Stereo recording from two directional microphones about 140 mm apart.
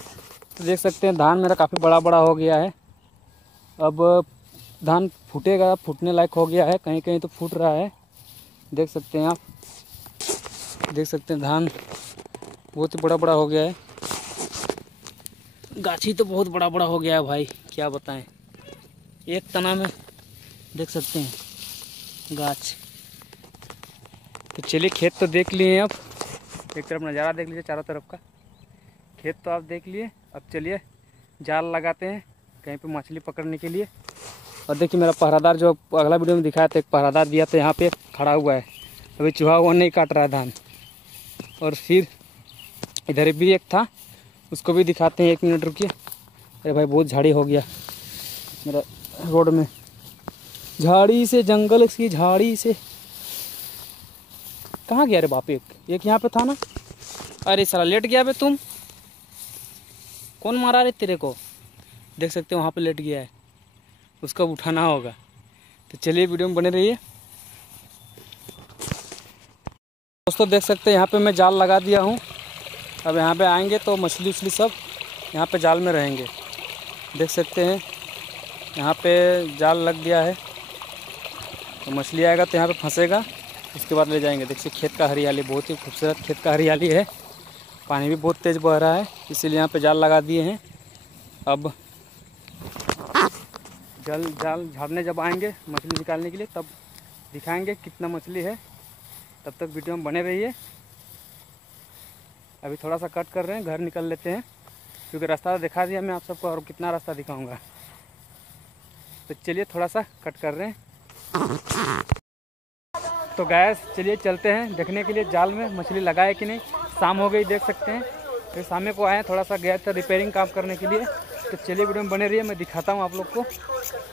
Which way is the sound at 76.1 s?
20° left (ahead or behind).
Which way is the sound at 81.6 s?
20° left (ahead or behind).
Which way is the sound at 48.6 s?
30° left (ahead or behind).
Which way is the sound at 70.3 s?
40° left (ahead or behind).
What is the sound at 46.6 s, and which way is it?
Speech, 80° left.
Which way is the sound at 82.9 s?
45° left (ahead or behind).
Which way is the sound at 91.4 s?
40° left (ahead or behind).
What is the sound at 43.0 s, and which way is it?
Speech, 55° left (ahead or behind).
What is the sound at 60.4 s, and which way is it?
Speech, 40° left (ahead or behind).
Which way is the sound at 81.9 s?
30° left (ahead or behind).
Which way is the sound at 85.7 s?
15° left (ahead or behind).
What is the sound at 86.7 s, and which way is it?
Boat, 35° left (ahead or behind).